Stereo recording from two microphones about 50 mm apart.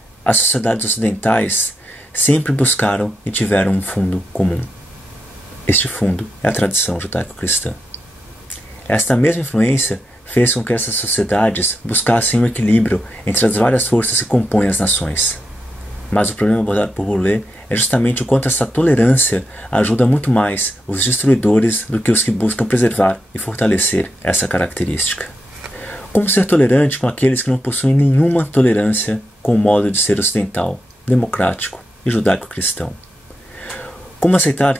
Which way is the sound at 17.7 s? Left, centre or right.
Left.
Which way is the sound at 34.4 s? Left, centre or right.
Left.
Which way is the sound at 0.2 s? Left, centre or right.
Left.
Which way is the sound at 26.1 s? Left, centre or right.
Left.